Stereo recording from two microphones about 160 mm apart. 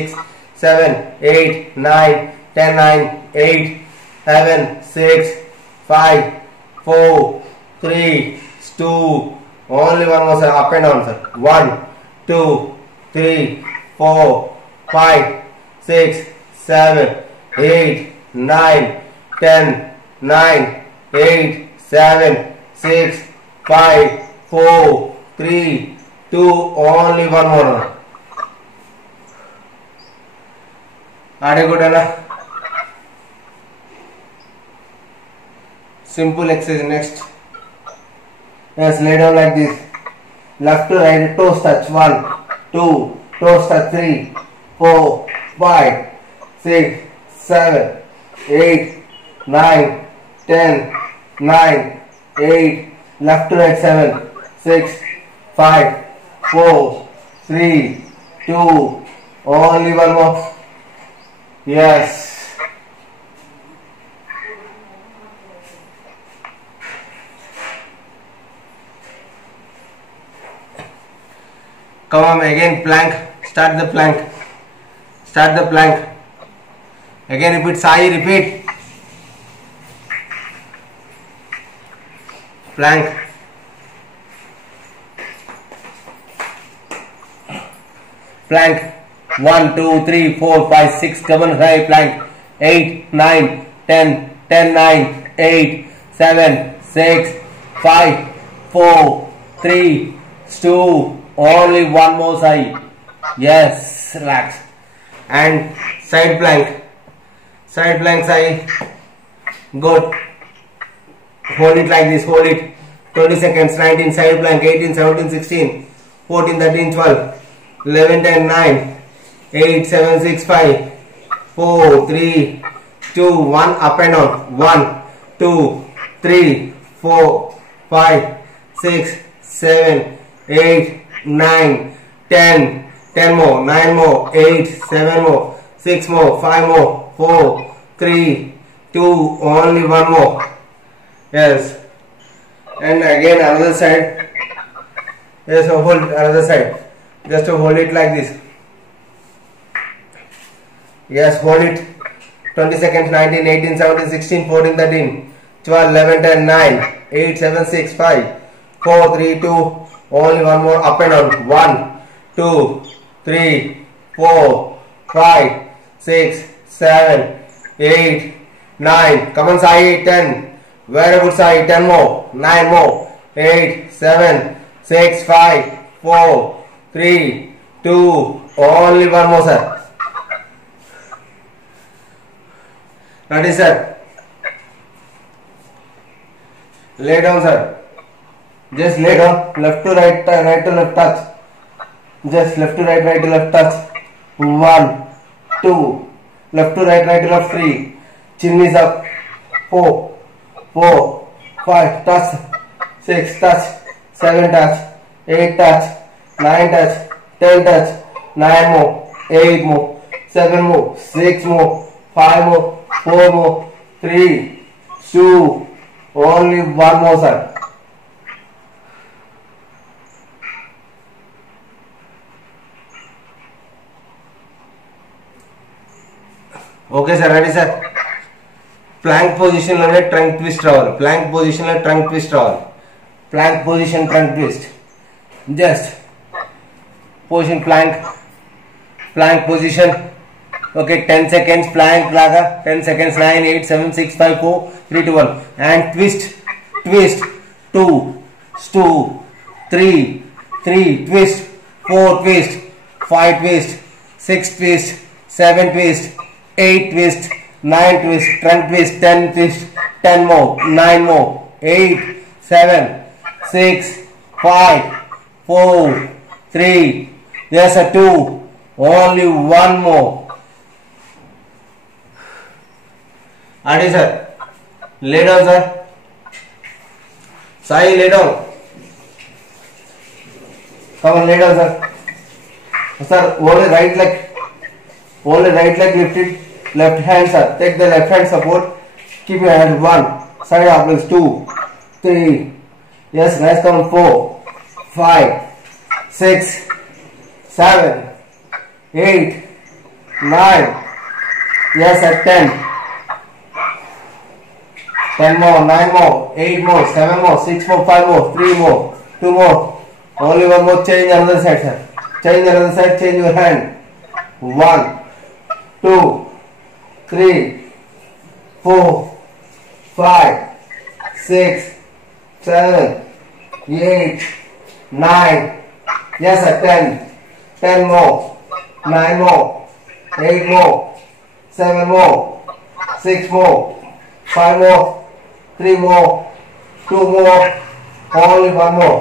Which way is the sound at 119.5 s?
20° right (ahead or behind).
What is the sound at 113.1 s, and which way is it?
A man's voice, 20° right (ahead or behind).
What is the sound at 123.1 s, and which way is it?
A man's voice, 20° right (ahead or behind).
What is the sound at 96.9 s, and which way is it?
A man's voice, 15° right (ahead or behind).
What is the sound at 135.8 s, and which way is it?
Speech, 20° right (ahead or behind).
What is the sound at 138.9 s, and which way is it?
Speech, 20° right (ahead or behind).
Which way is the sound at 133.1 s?
20° right (ahead or behind).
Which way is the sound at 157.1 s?
20° left (ahead or behind).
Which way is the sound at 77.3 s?
Centre (ahead or behind).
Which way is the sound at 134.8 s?
15° right (ahead or behind).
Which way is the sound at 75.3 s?
5° left (ahead or behind).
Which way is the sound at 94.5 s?
10° right (ahead or behind).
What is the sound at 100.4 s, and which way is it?
A man's voice, 15° right (ahead or behind).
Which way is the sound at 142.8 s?
Centre (ahead or behind).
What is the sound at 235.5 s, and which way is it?
A man's voice, 10° right (ahead or behind).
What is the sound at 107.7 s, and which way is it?
A man's voice, 10° right (ahead or behind).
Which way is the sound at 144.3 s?
15° left (ahead or behind).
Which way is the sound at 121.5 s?
20° right (ahead or behind).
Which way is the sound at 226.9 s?
Centre (ahead or behind).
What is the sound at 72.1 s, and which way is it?
A man's voice, 5° left (ahead or behind).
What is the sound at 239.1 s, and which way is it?
A man's voice, 15° right (ahead or behind).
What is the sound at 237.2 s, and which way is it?
A man's voice, 10° right (ahead or behind).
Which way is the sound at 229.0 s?
5° right (ahead or behind).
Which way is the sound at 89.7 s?
15° right (ahead or behind).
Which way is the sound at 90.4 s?
15° right (ahead or behind).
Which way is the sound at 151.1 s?
25° left (ahead or behind).